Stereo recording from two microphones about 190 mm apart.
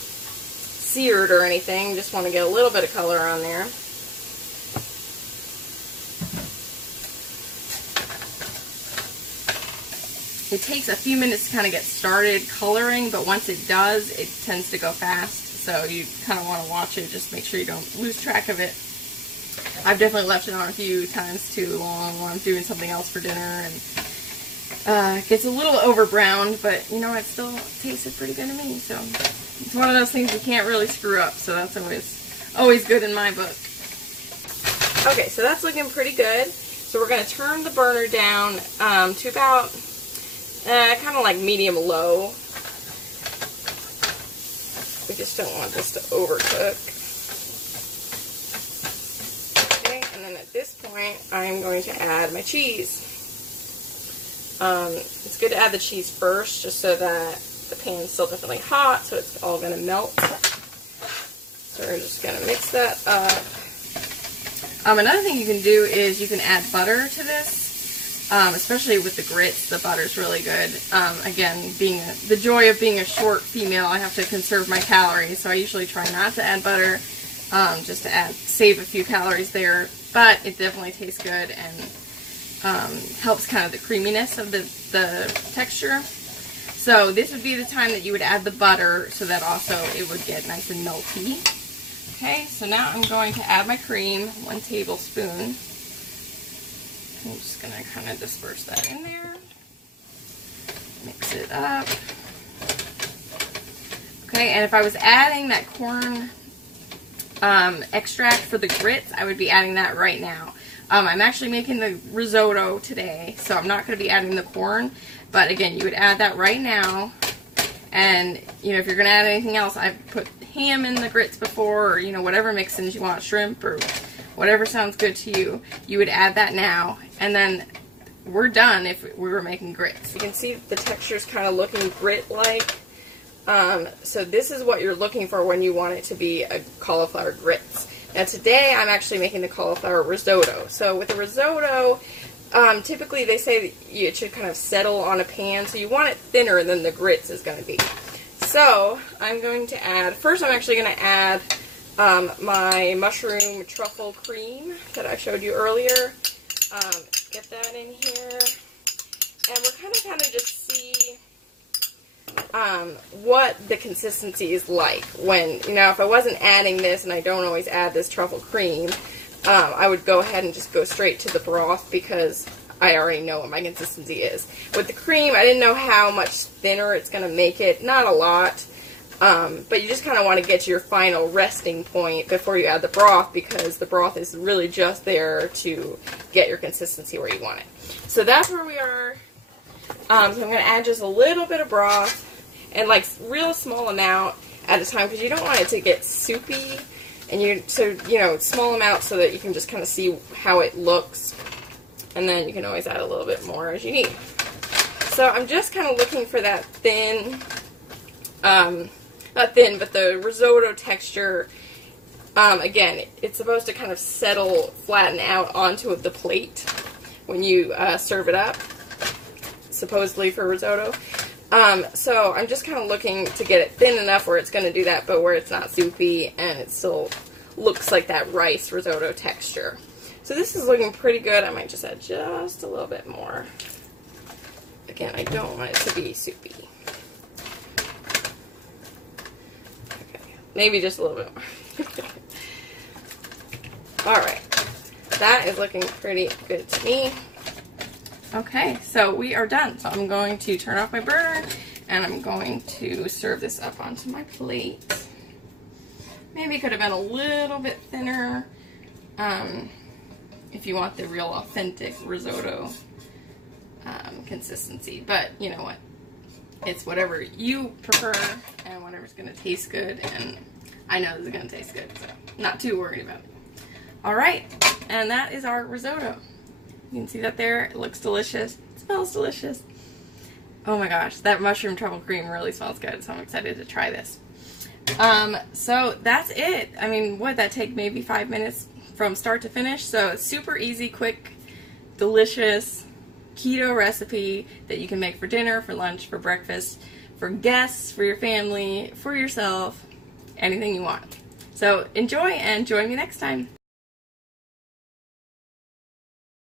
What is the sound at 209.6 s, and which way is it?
Speech, 10° right (ahead or behind).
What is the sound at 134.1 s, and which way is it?
Speech, 10° right (ahead or behind).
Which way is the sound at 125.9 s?
5° left (ahead or behind).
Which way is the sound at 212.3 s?
15° right (ahead or behind).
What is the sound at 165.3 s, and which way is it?
A woman's voice, 15° right (ahead or behind).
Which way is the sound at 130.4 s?
15° right (ahead or behind).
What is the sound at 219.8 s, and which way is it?
Speech, 15° right (ahead or behind).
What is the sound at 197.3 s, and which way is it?
Speech, 10° right (ahead or behind).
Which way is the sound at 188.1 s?
15° right (ahead or behind).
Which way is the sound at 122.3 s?
Centre (ahead or behind).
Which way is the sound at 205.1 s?
15° right (ahead or behind).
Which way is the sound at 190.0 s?
25° right (ahead or behind).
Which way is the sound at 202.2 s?
10° right (ahead or behind).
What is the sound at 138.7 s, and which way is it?
Speech, 15° right (ahead or behind).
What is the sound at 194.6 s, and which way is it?
Speech, 10° right (ahead or behind).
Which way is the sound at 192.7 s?
10° right (ahead or behind).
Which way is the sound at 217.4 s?
15° right (ahead or behind).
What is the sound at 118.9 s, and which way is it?
Speech, 5° left (ahead or behind).